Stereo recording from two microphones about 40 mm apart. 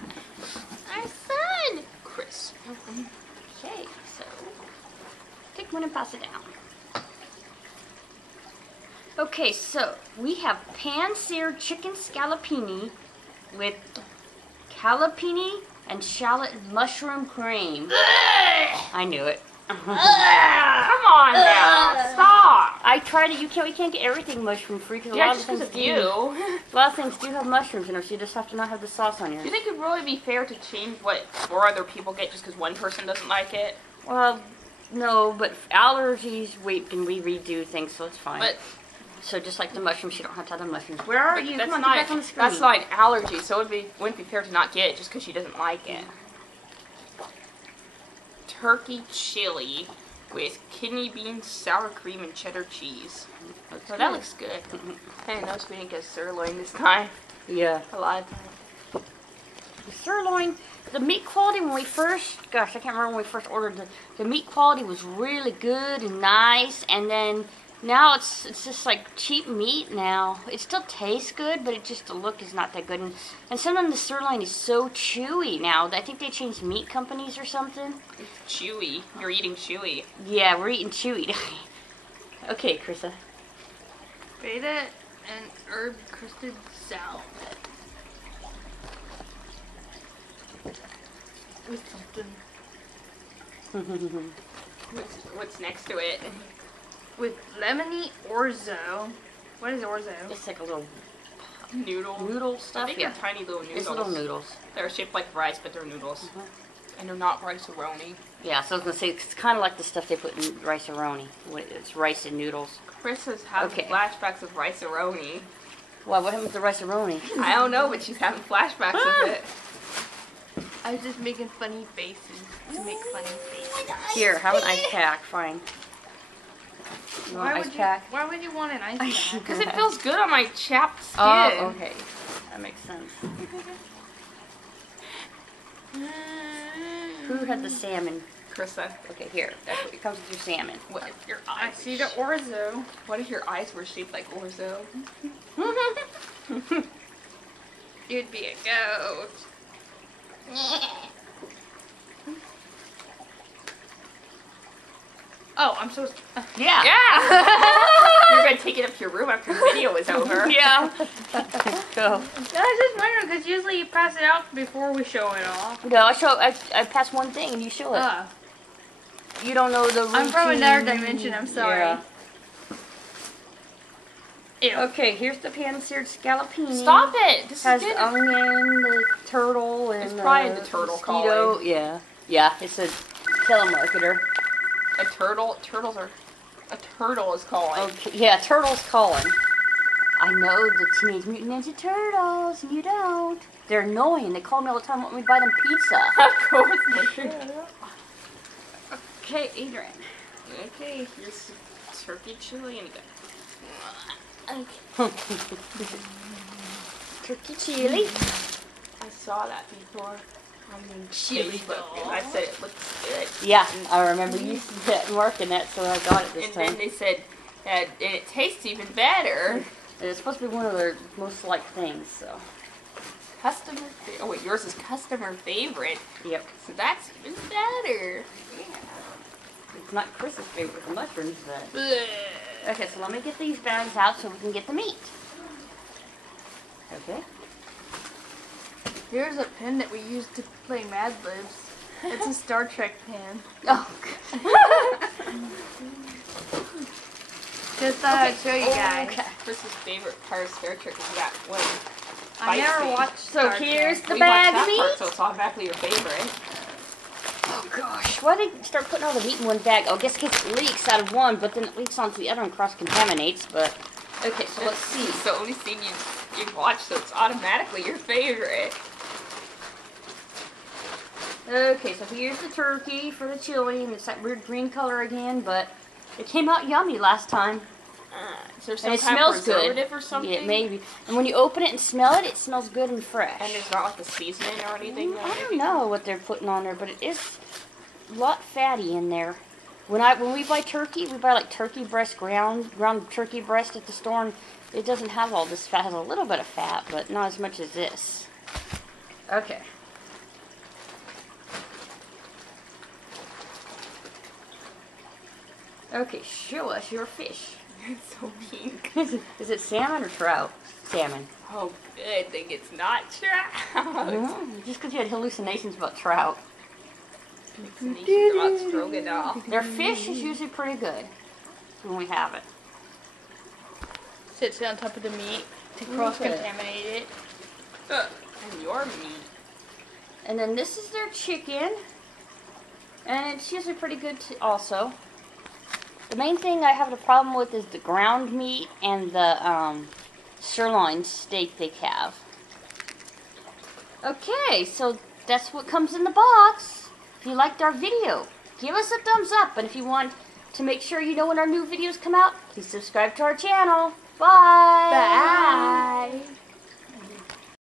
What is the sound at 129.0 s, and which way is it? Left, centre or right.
Speech, centre.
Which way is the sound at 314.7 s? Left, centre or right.
Centre.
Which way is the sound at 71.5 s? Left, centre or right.
Centre.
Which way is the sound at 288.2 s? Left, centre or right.
Left.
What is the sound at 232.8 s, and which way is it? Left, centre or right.
Speech, left.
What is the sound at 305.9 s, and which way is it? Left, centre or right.
Speech, left.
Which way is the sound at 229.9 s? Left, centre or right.
Left.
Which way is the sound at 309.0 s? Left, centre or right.
Left.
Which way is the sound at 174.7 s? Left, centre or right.
Centre.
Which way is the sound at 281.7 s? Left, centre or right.
Left.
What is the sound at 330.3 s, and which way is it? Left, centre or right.
A woman's voice, left.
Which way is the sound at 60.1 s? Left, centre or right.
Left.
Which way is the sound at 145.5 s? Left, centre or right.
Centre.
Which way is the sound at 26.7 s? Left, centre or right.
Left.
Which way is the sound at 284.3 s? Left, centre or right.
Centre.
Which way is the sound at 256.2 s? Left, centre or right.
Centre.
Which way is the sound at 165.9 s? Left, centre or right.
Left.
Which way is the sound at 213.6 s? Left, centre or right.
Centre.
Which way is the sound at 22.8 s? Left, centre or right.
Left.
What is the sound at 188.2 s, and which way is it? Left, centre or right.
Speech, centre.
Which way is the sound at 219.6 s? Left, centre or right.
Left.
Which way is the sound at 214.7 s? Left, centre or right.
Centre.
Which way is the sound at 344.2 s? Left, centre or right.
Centre.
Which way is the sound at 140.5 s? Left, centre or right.
Centre.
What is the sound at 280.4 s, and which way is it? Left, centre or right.
Speech, left.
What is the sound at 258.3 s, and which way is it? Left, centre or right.
Speech, centre.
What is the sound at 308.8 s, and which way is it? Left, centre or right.
Speech, centre.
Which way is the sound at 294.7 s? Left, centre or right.
Centre.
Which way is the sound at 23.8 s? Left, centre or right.
Left.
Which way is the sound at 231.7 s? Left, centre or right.
Centre.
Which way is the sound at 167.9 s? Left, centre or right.
Centre.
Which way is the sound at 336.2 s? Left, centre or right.
Left.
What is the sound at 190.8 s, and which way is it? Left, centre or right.
Telephone, left.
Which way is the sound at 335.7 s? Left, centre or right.
Left.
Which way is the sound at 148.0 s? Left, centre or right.
Centre.